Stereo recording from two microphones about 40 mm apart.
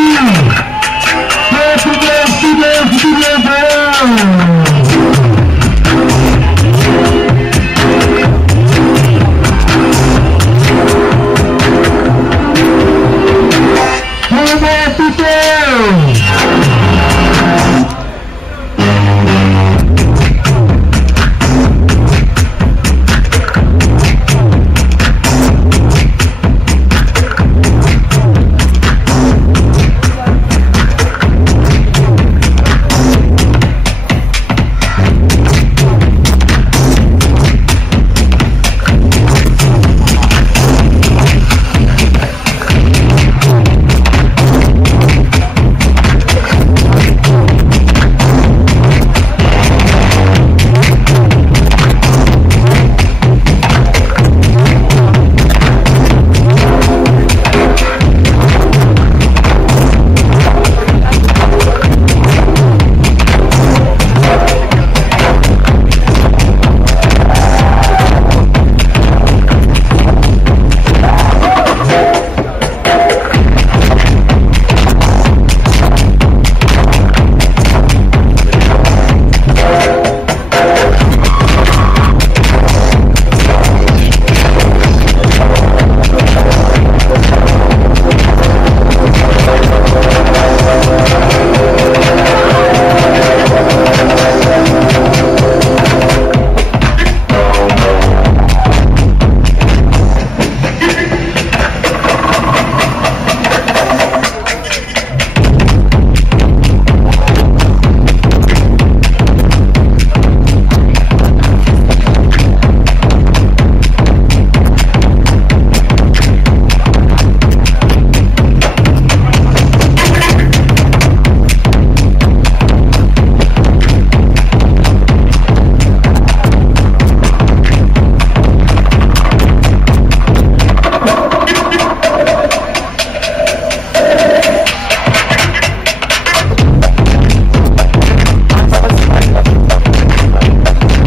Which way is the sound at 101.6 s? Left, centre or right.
Centre.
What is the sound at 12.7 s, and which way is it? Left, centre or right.
Vehicle, centre.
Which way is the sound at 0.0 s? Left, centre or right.
Centre.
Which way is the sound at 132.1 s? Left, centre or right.
Centre.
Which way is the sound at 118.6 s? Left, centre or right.
Centre.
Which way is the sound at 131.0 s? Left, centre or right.
Centre.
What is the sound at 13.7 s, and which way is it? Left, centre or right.
Music, centre.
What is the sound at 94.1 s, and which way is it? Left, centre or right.
Music, centre.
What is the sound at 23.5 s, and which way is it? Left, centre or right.
Music, centre.